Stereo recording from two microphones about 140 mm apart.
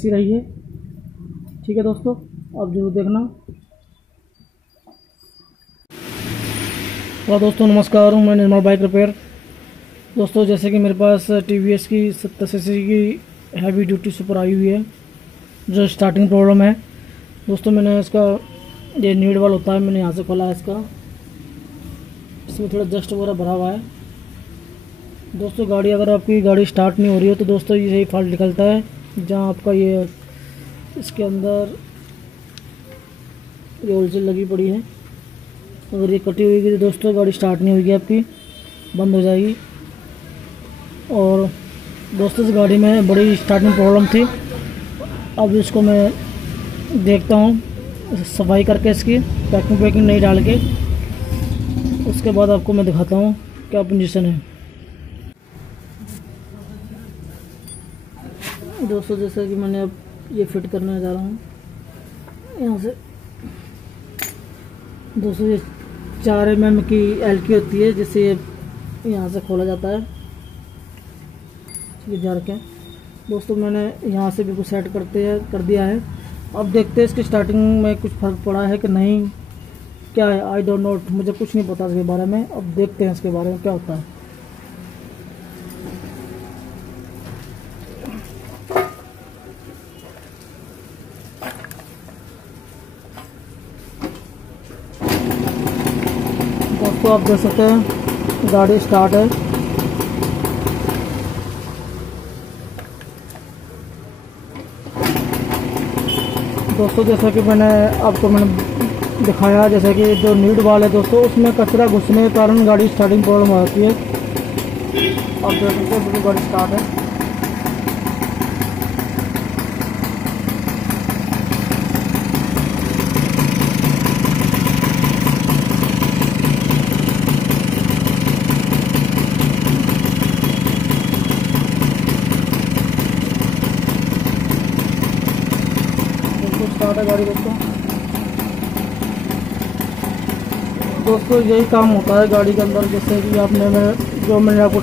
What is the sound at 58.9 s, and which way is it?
Speech, centre (ahead or behind).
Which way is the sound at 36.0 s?
10° left (ahead or behind).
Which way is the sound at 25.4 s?
10° left (ahead or behind).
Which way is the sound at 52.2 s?
Centre (ahead or behind).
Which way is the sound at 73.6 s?
10° left (ahead or behind).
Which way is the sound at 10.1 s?
5° right (ahead or behind).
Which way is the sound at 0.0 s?
15° right (ahead or behind).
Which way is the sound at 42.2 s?
Centre (ahead or behind).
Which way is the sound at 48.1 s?
Centre (ahead or behind).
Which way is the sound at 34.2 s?
20° left (ahead or behind).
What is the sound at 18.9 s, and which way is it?
Speech, 5° left (ahead or behind).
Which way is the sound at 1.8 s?
15° right (ahead or behind).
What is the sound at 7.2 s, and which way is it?
Speech, 5° right (ahead or behind).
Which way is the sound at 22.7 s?
10° left (ahead or behind).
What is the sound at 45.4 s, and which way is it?
Speech, centre (ahead or behind).